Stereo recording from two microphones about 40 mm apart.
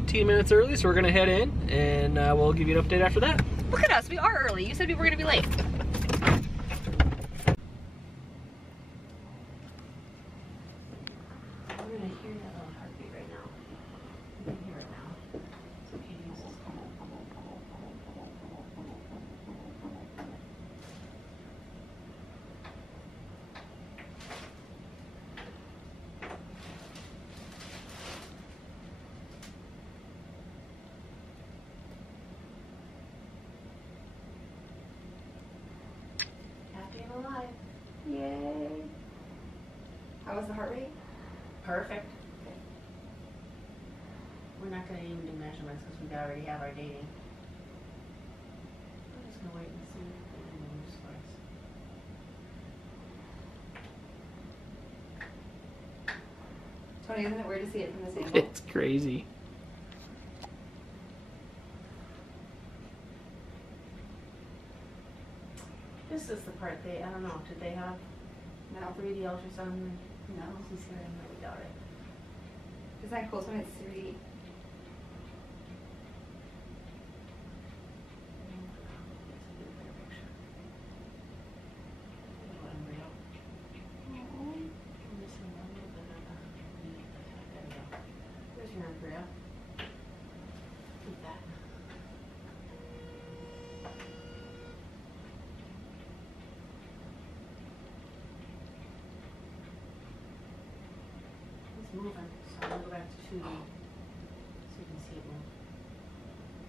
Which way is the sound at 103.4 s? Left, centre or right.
Centre.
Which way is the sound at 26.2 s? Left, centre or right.
Centre.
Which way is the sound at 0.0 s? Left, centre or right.
Centre.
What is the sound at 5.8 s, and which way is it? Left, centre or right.
Vehicle, left.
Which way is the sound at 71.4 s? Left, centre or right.
Centre.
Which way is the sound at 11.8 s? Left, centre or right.
Centre.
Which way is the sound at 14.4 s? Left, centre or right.
Centre.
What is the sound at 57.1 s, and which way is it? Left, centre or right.
A woman's voice, centre.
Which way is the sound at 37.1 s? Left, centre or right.
Centre.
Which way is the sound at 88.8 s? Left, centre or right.
Centre.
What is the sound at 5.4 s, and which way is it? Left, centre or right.
Speech, left.